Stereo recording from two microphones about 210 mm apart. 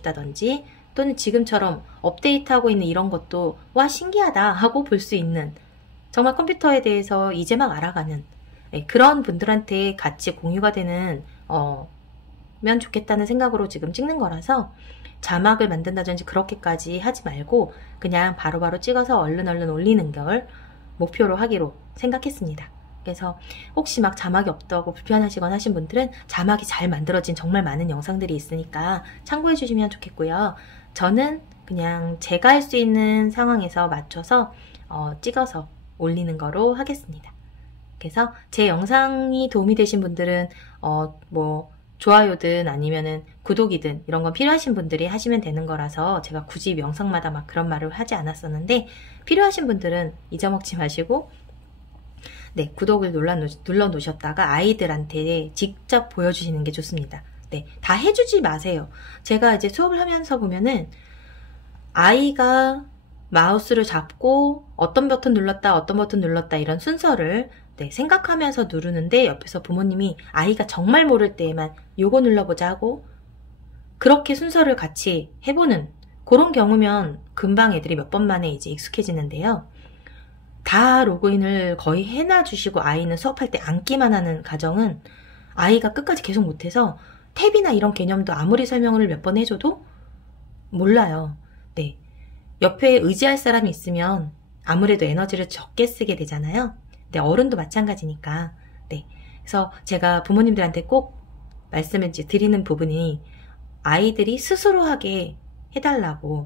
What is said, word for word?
있다든지 또는 지금처럼 업데이트하고 있는 이런 것도 와 신기하다 하고 볼 수 있는 정말 컴퓨터에 대해서 이제 막 알아가는 그런 분들한테 같이 공유가 되는 어, 면 좋겠다는 생각으로 지금 찍는 거라서 자막을 만든다든지 그렇게까지 하지 말고 그냥 바로바로 바로 찍어서 얼른 얼른 올리는 걸 목표로 하기로 생각했습니다. 그래서 혹시 막 자막이 없다고 불편하시거나 하신 분들은 자막이 잘 만들어진 정말 많은 영상들이 있으니까 참고해 주시면 좋겠고요. 저는 그냥 제가 할 수 있는 상황에서 맞춰서 어, 찍어서 올리는 거로 하겠습니다. 그래서 제 영상이 도움이 되신 분들은 어, 뭐 좋아요든 아니면은 구독이든 이런 건 필요하신 분들이 하시면 되는 거라서 제가 굳이 영상마다 막 그런 말을 하지 않았었는데 필요하신 분들은 잊어먹지 마시고 네, 구독을 눌러, 눌러 놓으셨다가 아이들한테 직접 보여주시는 게 좋습니다. 네, 다 해주지 마세요. 제가 이제 수업을 하면서 보면은 아이가 마우스를 잡고 어떤 버튼 눌렀다 어떤 버튼 눌렀다 이런 순서를 네, 생각하면서 누르는데 옆에서 부모님이 아이가 정말 모를 때에만 요거 눌러보자 하고 그렇게 순서를 같이 해보는 그런 경우면 금방 애들이 몇 번 만에 이제 익숙해지는데요. 다 로그인을 거의 해놔주시고 아이는 수업할 때 앉기만 하는 가정은 아이가 끝까지 계속 못해서 탭이나 이런 개념도 아무리 설명을 몇 번 해줘도 몰라요. 네, 옆에 의지할 사람이 있으면 아무래도 에너지를 적게 쓰게 되잖아요. 네, 어른도 마찬가지니까. 네, 그래서 제가 부모님들한테 꼭 말씀을 드리는 부분이 아이들이 스스로 하게 해달라고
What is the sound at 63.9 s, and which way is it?
Speech, 55° left (ahead or behind).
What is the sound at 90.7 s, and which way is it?
A woman's voice, 55° left (ahead or behind).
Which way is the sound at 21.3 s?
55° left (ahead or behind).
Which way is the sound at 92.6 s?
55° left (ahead or behind).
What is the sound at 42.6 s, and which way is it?
Speech, 55° left (ahead or behind).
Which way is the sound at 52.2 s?
55° left (ahead or behind).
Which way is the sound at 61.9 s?
55° left (ahead or behind).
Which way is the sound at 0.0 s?
55° left (ahead or behind).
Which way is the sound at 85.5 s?
55° left (ahead or behind).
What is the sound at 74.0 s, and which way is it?
Speech, 60° left (ahead or behind).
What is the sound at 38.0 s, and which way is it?
Speech, 55° left (ahead or behind).